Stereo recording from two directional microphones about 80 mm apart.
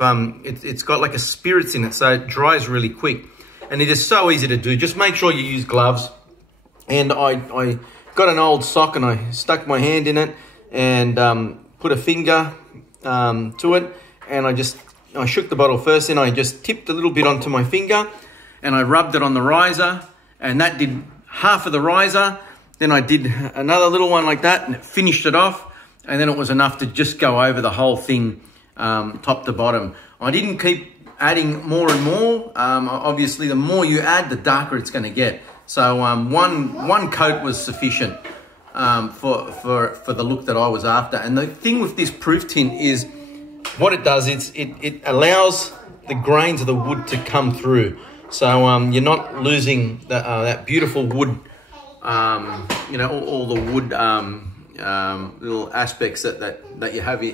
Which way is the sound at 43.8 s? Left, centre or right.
Centre.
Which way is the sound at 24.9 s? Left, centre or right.
Left.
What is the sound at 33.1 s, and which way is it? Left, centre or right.
A man's voice, left.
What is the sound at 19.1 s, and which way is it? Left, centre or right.
Speech, left.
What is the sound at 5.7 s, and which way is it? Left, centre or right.
Speech, left.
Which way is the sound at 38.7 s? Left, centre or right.
Left.